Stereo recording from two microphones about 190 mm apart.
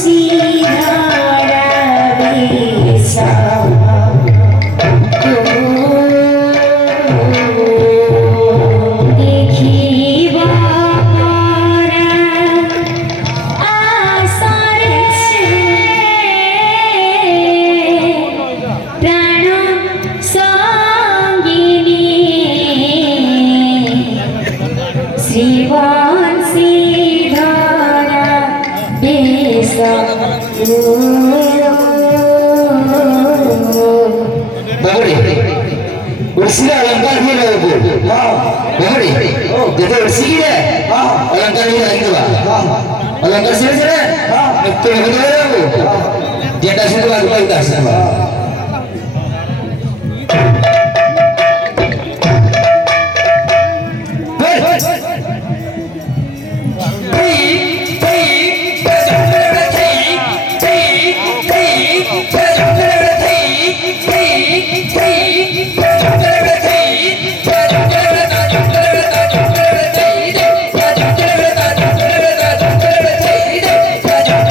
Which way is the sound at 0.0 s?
25° left (ahead or behind).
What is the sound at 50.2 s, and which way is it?
Tabla, 20° left (ahead or behind).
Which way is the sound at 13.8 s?
25° left (ahead or behind).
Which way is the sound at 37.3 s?
20° left (ahead or behind).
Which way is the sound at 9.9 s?
30° left (ahead or behind).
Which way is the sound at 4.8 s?
25° left (ahead or behind).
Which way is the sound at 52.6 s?
20° left (ahead or behind).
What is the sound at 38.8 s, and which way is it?
A man's voice, 20° left (ahead or behind).